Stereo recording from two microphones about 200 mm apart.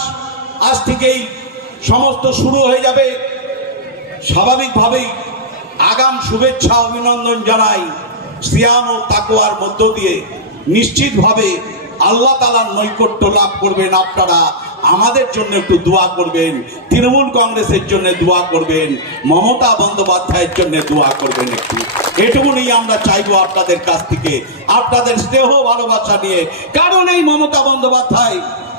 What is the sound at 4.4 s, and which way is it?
A man's voice, 50° right (ahead or behind).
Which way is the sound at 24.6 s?
55° right (ahead or behind).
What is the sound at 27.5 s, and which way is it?
A man's voice, 55° right (ahead or behind).